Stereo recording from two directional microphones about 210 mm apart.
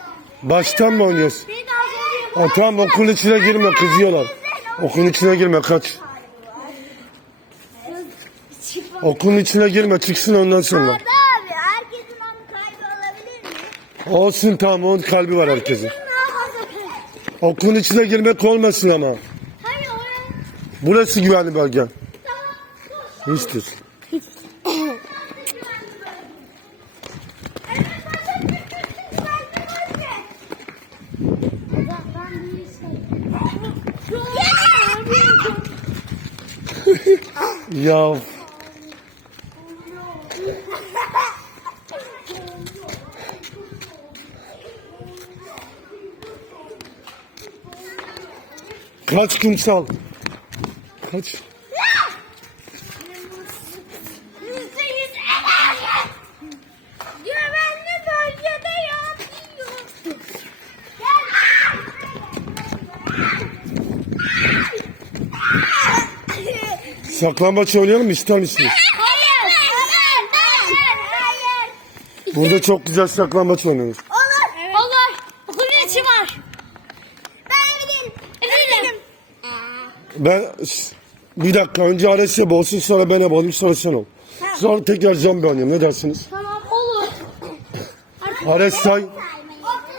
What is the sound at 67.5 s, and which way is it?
Speech, 40° right (ahead or behind).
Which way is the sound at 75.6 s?
30° right (ahead or behind).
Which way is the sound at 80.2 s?
35° right (ahead or behind).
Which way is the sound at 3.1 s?
60° right (ahead or behind).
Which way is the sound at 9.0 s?
40° right (ahead or behind).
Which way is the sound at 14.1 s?
50° right (ahead or behind).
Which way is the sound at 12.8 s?
60° left (ahead or behind).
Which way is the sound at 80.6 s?
25° right (ahead or behind).